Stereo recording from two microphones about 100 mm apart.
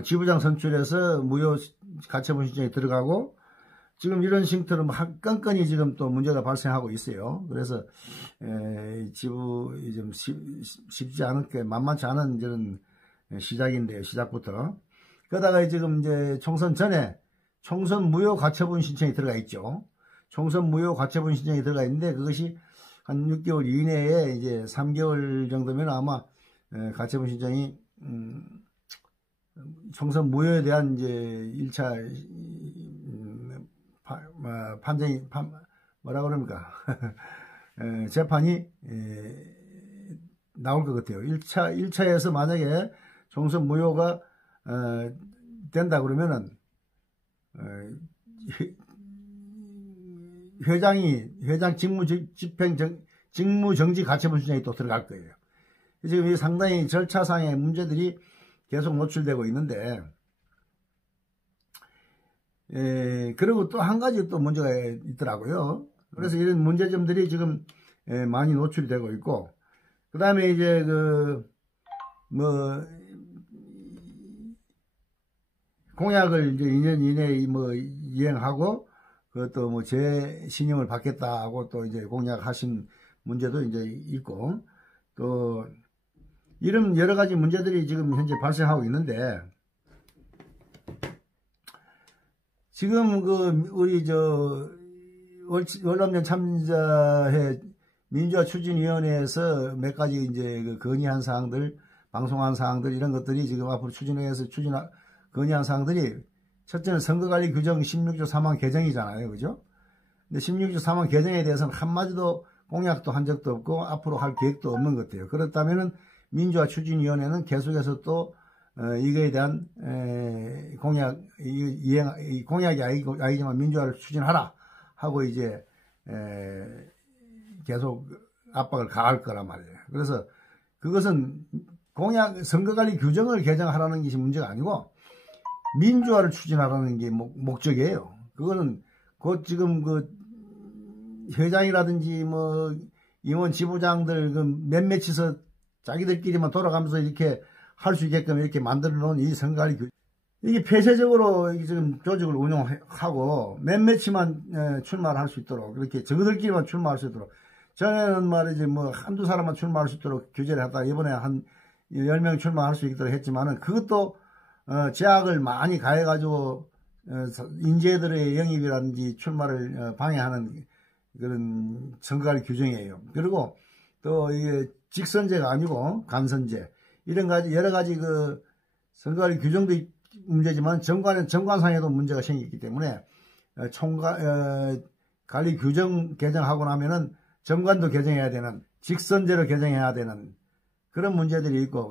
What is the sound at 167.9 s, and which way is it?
Speech, 25° right (ahead or behind).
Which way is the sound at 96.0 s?
25° right (ahead or behind).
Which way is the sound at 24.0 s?
25° right (ahead or behind).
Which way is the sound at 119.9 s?
30° right (ahead or behind).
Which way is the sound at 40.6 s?
20° right (ahead or behind).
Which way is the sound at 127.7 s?
25° right (ahead or behind).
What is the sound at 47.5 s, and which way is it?
Speech, 25° right (ahead or behind).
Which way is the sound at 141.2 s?
25° right (ahead or behind).